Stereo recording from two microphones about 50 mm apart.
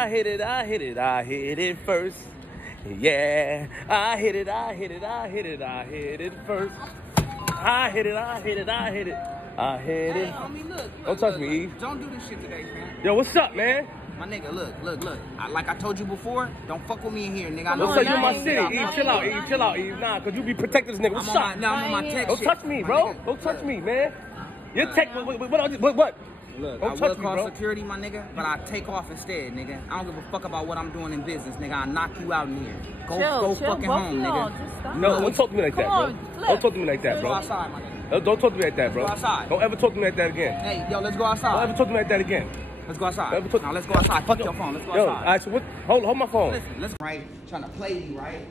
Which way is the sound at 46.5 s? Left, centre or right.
Left.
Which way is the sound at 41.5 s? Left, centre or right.
Right.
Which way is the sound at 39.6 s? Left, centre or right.
Right.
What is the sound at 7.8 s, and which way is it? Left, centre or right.
Speech, left.